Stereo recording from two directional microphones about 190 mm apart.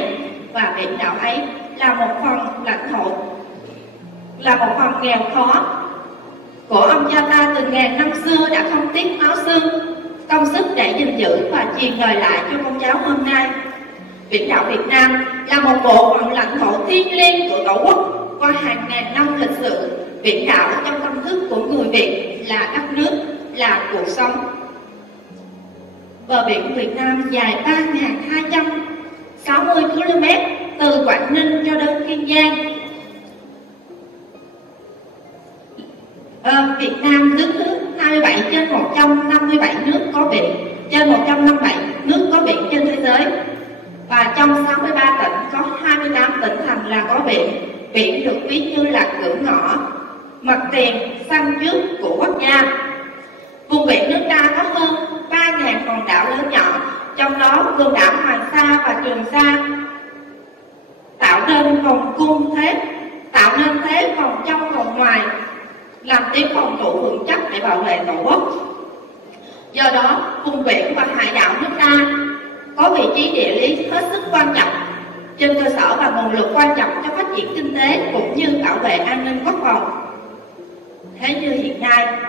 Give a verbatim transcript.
và biển đảo ấy là một phần lãnh thổ, là một phần nghèo khó của ông cha ta từ ngàn năm xưa đã không tiếc máu xương, công sức để gìn giữ và truyền lời lại cho con cháu hôm nay. Biển đảo Việt Nam là một bộ phận lãnh thổ thiêng liêng của Tổ quốc. Qua hàng ngàn năm lịch sử, biển đảo trong tâm thức của người Việt là đất nước, là cuộc sống. Bờ biển Việt Nam dài ba nghìn hai trăm sáu mươi ki lô mét từ Quảng Ninh cho đến Kiên Giang. À, Việt Nam đứng thứ hai mươi bảy trên một trăm năm mươi bảy nước có biển, trên một trăm năm mươi bảy nước có biển trên thế giới. Và trong sáu mươi ba tỉnh có hai mươi tám tỉnh thành là có biển. Biển được ví như là cửa ngõ, mặt tiền, xanh trước của quốc gia. Vùng biển nước ta có hơn ba nghìn hòn đảo lớn nhỏ, trong đó quần đảo Hoàng Sa và Trường Sa tạo nên vòng cung thế, tạo nên thế vòng trong vòng ngoài, làm tiếng phòng thủ vững chắc để bảo vệ Tổ quốc. Do đó, vùng biển và hải đảo nước ta có vị trí địa lý hết sức quan trọng, trên cơ sở và nguồn lực quan trọng cho phát triển kinh tế cũng như bảo vệ an ninh quốc phòng. Thế như hiện nay,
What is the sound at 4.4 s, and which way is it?
A woman's voice, 45° left (ahead or behind).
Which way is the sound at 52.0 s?
45° left (ahead or behind).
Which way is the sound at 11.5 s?
40° left (ahead or behind).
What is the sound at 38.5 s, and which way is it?
Music, 40° left (ahead or behind).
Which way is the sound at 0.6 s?
40° left (ahead or behind).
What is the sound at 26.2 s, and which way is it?
A woman's voice, 40° left (ahead or behind).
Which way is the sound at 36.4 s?
40° left (ahead or behind).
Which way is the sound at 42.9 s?
40° left (ahead or behind).